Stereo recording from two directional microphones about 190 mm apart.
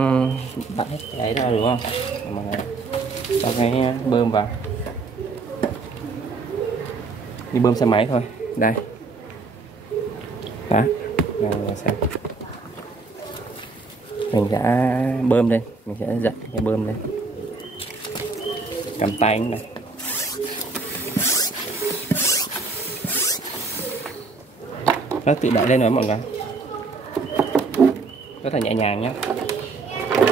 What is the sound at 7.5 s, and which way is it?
Speech, 20° left (ahead or behind).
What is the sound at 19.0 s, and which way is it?
Speech, 35° left (ahead or behind).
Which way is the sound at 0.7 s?
35° left (ahead or behind).